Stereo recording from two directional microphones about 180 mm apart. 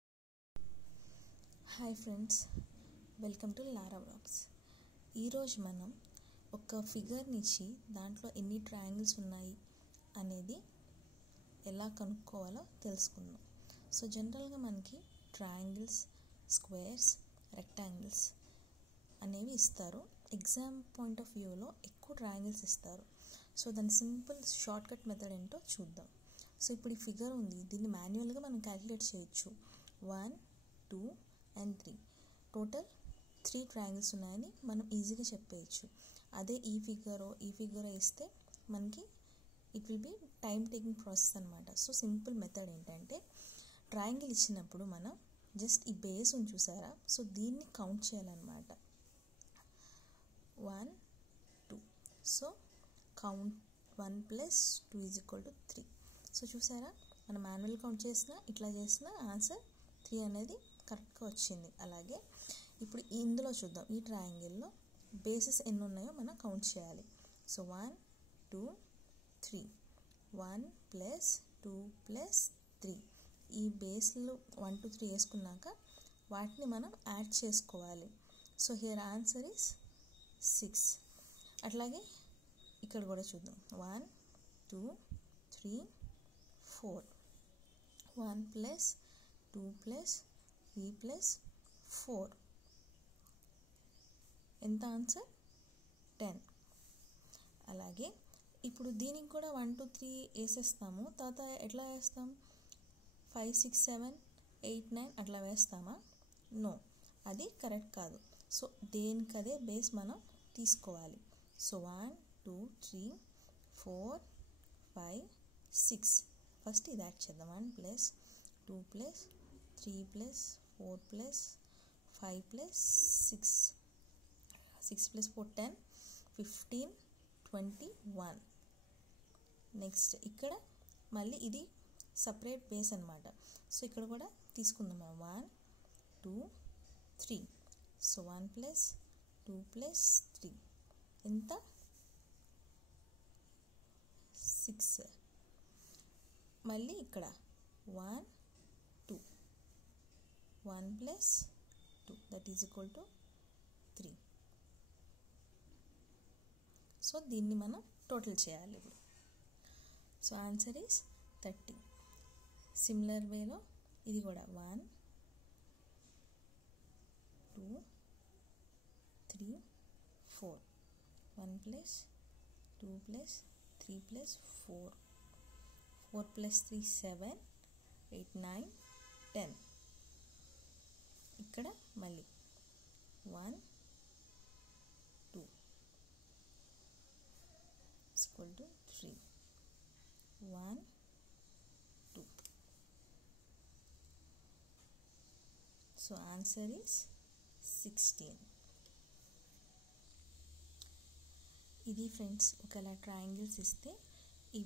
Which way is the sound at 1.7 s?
25° right (ahead or behind).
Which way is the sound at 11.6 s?
25° right (ahead or behind).